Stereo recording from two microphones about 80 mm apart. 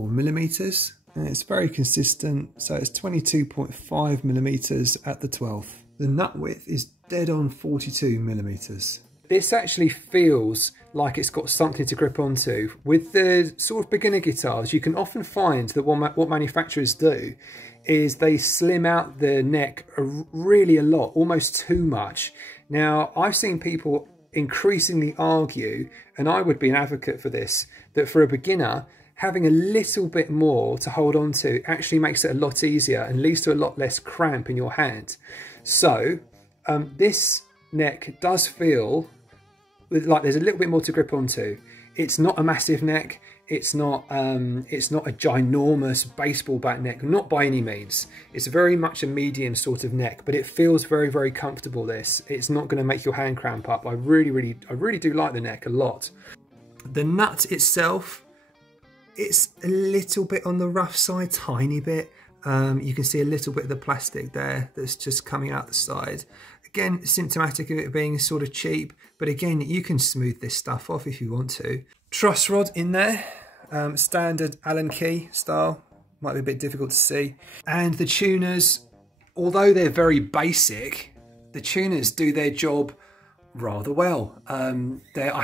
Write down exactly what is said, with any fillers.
millimeters. And it's very consistent, so it's twenty-two point five millimeters at the twelfth. The nut width is dead on forty-two millimeters. This actually feels like it's got something to grip onto. With the sort of beginner guitars, you can often find that what, what manufacturers do is they slim out the neck really a lot, almost too much. Now, I've seen people increasingly argue, and I would be an advocate for this, that for a beginner, having a little bit more to hold on to actually makes it a lot easier and leads to a lot less cramp in your hand. So um, this neck does feel like there's a little bit more to grip onto. It's not a massive neck. It's not, um, it's not a ginormous baseball bat neck, not by any means. It's very much a medium sort of neck, but it feels very, very comfortable, this. It's not gonna make your hand cramp up. I really, really, I really do like the neck a lot. The nut itself, it's a little bit on the rough side, tiny bit. Um, you can see a little bit of the plastic there that's just coming out the side. Again, symptomatic of it being sort of cheap, but again, you can smooth this stuff off if you want to. Truss rod in there, um, standard Allen key style, might be a bit difficult to see. And the tuners, although they're very basic, the tuners do their job rather well. Um, they're,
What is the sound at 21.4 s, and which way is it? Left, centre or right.
Speech, left.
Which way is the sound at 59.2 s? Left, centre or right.
Centre.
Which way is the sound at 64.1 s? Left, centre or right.
Centre.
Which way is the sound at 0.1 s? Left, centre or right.
Right.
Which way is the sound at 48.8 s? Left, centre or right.
Centre.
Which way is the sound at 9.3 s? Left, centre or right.
Left.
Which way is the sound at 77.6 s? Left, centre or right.
Centre.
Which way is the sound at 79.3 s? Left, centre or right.
Centre.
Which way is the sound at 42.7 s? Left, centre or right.
Left.